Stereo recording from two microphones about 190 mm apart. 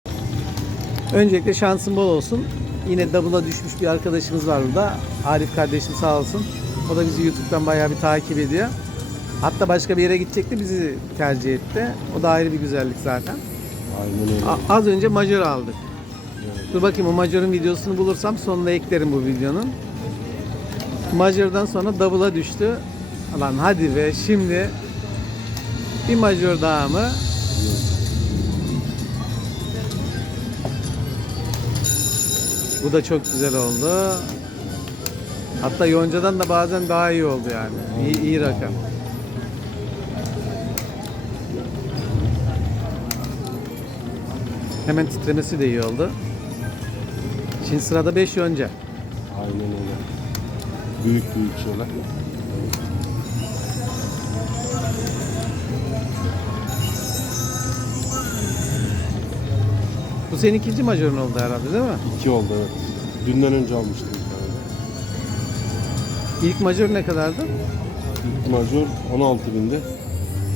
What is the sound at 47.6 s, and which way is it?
Speech, 10° right (ahead or behind).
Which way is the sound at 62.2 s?
35° left (ahead or behind).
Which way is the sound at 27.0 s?
20° left (ahead or behind).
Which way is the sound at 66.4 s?
5° right (ahead or behind).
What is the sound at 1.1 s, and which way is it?
Speech, 10° right (ahead or behind).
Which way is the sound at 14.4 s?
5° right (ahead or behind).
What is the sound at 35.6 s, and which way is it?
Speech, 10° right (ahead or behind).